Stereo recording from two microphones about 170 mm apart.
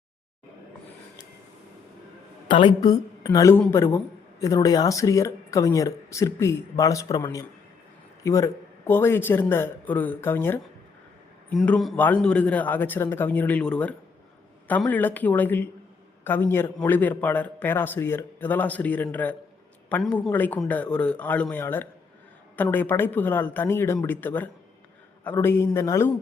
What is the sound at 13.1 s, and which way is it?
A man's voice, 10° left (ahead or behind).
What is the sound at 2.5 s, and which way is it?
A man's voice, 30° left (ahead or behind).